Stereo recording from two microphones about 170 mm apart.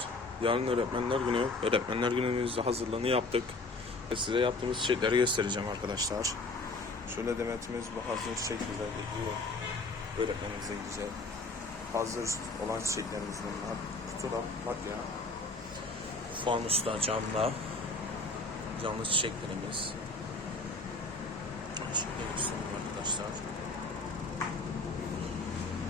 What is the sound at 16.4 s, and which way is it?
Speech, 30° right (ahead or behind).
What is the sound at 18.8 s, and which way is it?
Speech, 30° right (ahead or behind).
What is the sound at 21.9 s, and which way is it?
Speech, 30° right (ahead or behind).